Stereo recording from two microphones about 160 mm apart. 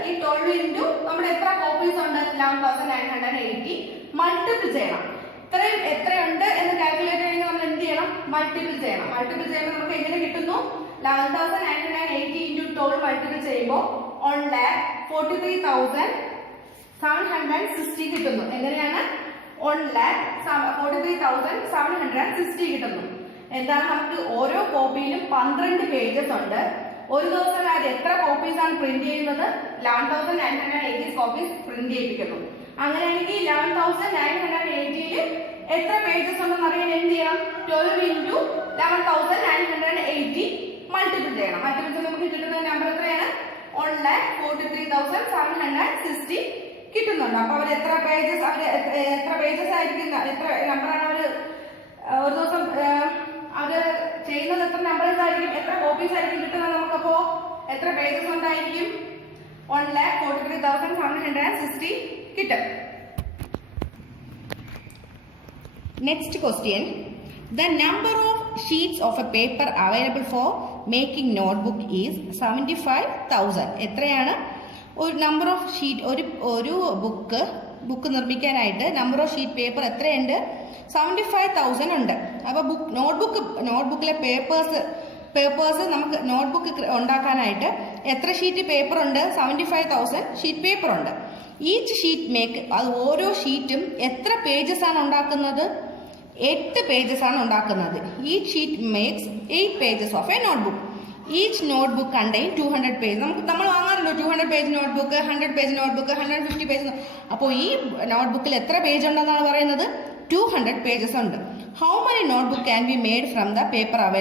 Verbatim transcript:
ഈ twelve into നമ്മൾ എത്ര കോപ്പീസ് ഉണ്ട് eleven thousand nine hundred eighty multiple ചെയ്യണം. ഇത്രയും എത്രയുണ്ട് എന്ന് കാൽക്കുലേറ്റ് ചെയ്യുന്നത് നമ്മൾ എന്ത് ചെയ്യണം? മൾട്ടിപ്പിൾ ചെയ്യണം. മൾട്ടിപ്പിൾ ചെയ്യുമ്പോൾ നമുക്ക് എങ്ങനെ കിട്ടുന്നു? Eleven thousand nine hundred eighty into twelve multiple ചെയ്യുമ്പോൾ one lakh forty three thousand seven hundred sixty കിട്ടുന്നു. എങ്ങനെയാണ്? One lakh forty three thousand seven hundred sixty കിട്ടുന്നു. എന്താണ്? നമുക്ക് ഓരോ കോപ്പിയിലും പന്ത്രണ്ട് പേജസ് ഉണ്ട്. ഒരു ദിവസം അത് എത്ര കോപ്പീസ് ആണ് പ്രിന്റ് ചെയ്യുന്നത്? Eleven thousand nine hundred eighty copies print ചെയ്യിപ്പിക്കുന്നു. അങ്ങനെയാണെങ്കിൽ ലെവൻ തൗസൻഡ് നയൻ ഹൺഡ്രഡ് എയ്റ്റിയിൽ എത്ര പേജസ് ഉണ്ടെന്ന് അറിയാൻ എന്ത് ചെയ്യണം? Twelve into eleven thousand nine hundred eighty multiple ചെയ്യണം. മൾട്ടിപ്പിൾ ചെയ്യുമ്പോൾ നമുക്ക് കിട്ടുന്ന നമ്പർ എത്രയാണ്? One lakh forty three thousand seven hundred sixty കിട്ടുന്നുണ്ട്. അപ്പൊ അവർ എത്ര പേജസ് അവർ എത്ര പേജസ് ആയിരിക്കും, എത്ര നമ്പറാണ് അവര് ഒരു ദിവസം അവര് ചെയ്യുന്നത്? എത്ര നമ്പേഴ്സ് ആയിരിക്കും, എത്ര കോപ്പീസ് ആയിരിക്കും കിട്ടുന്നത്? നമുക്കപ്പോ എത്ര പേജസ് ഉണ്ടായിരിക്കും? One lakh forty three thousand seven hundred sixty കിട്ടും. Next question, the number of sheets of a paper available for making notebook is seventy-five thousand. എത്രയാണ് ഒരു നമ്പർ ഓഫ് ഷീറ്റ്, ഒരു ഒരു book book നിർമ്മിക്കാനായിട്ട് number of sheet paper എത്രയുണ്ട്? Seventy five thousand ഉണ്ട്. അപ്പോൾ book notebook നോട്ട്ബുക്കിലെ papers papers നമുക്ക് notebook ഉണ്ടാക്കാനായിട്ട് എത്ര ഷീറ്റ് പേപ്പർ ഉണ്ട്? Seventy five thousand sheet paper ഉണ്ട്. ഈച്ച് ഷീറ്റ് മേക്ക്, അത് ഓരോ ഷീറ്റും എത്ര പേജസ് ആണ് ഉണ്ടാക്കുന്നത്? എട്ട് പേജസ് ആണ് ഉണ്ടാക്കുന്നത്. Each sheet makes eight pages of A notebook. Each notebook contain two hundred page. നമുക്ക് നമ്മൾ വാങ്ങാറുണ്ടോ two hundred page notebook, hundred page notebook, hundred fifty page. അപ്പോൾ ഈ നോട്ട്ബുക്കിൽ എത്ര പേജ് ഉണ്ടെന്നാണ് പറയുന്നത്? ടു ഹൺഡ്രഡ് പേജസ് ഉണ്ട്. How many notebook can be made from the paper available?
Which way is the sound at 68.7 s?
65° right (ahead or behind).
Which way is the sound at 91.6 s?
55° right (ahead or behind).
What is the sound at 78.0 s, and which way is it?
A woman's voice, 60° right (ahead or behind).